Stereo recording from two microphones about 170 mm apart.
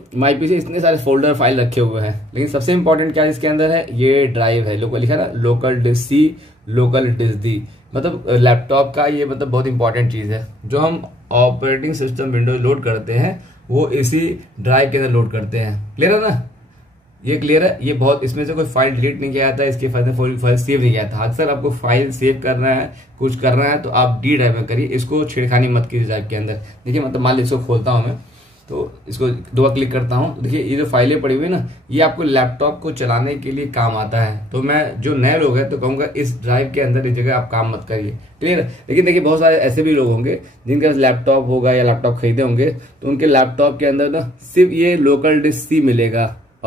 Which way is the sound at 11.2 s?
45° right (ahead or behind).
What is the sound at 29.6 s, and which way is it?
Speech, 40° right (ahead or behind).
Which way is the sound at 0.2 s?
40° right (ahead or behind).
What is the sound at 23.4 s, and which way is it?
Speech, 50° right (ahead or behind).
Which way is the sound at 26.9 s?
35° right (ahead or behind).